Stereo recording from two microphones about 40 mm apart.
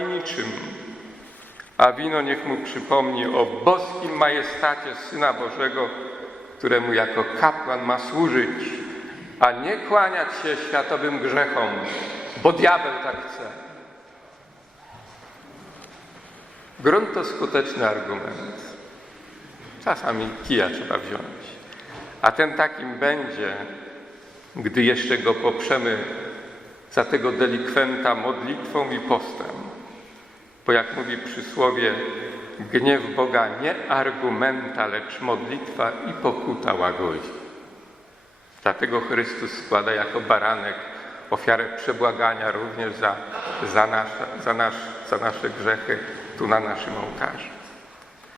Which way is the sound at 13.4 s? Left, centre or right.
Centre.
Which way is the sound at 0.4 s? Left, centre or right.
Centre.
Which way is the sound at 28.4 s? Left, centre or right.
Centre.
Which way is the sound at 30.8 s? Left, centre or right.
Centre.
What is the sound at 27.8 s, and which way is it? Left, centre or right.
A man's voice, left.